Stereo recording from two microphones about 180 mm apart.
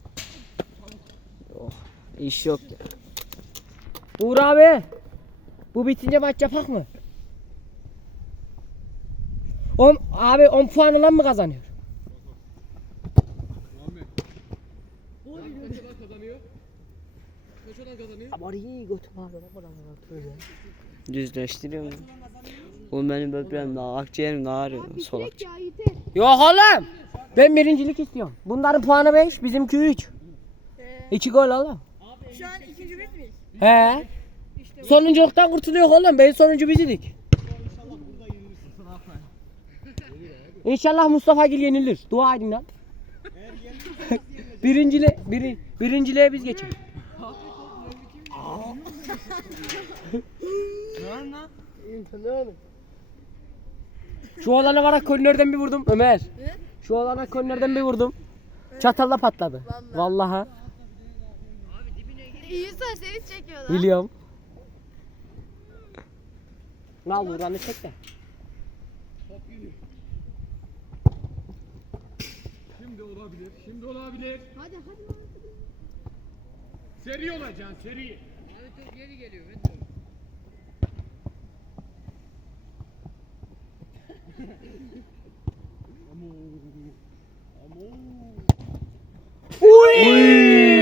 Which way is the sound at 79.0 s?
75° right (ahead or behind).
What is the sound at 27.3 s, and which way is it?
Speech, 45° left (ahead or behind).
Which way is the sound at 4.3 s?
30° left (ahead or behind).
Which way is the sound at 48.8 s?
55° right (ahead or behind).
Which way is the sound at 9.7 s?
55° left (ahead or behind).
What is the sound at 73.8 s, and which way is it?
Speech, 25° left (ahead or behind).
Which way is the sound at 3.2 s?
35° right (ahead or behind).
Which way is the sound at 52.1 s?
40° left (ahead or behind).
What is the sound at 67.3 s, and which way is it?
Speech, 30° left (ahead or behind).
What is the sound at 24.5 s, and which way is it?
Speech, 35° right (ahead or behind).